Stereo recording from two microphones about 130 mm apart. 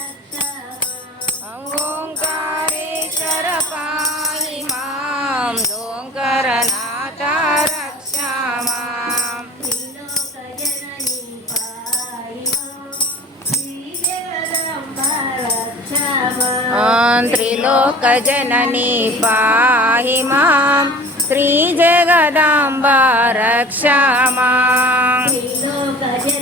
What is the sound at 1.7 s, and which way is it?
Music, 20° right (ahead or behind).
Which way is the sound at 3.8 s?
5° right (ahead or behind).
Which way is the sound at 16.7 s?
10° right (ahead or behind).